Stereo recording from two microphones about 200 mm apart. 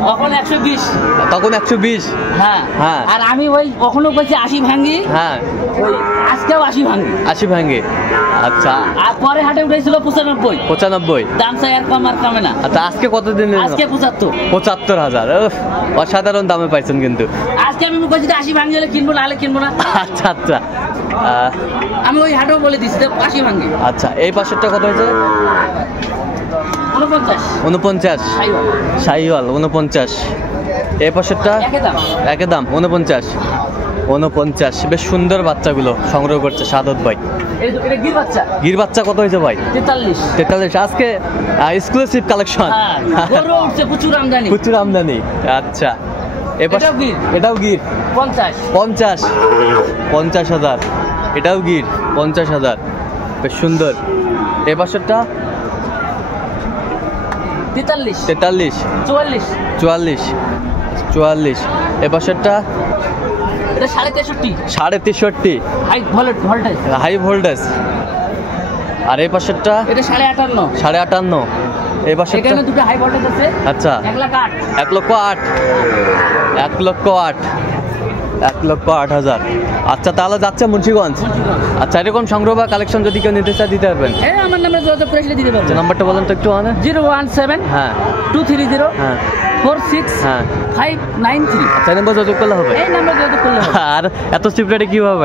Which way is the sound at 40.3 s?
5° right (ahead or behind).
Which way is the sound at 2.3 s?
30° left (ahead or behind).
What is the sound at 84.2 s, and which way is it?
A man's voice, 60° right (ahead or behind).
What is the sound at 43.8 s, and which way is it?
Speech, 45° left (ahead or behind).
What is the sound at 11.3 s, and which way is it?
Speech, 30° left (ahead or behind).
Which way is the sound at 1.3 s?
5° left (ahead or behind).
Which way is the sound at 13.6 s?
35° left (ahead or behind).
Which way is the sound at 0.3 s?
30° left (ahead or behind).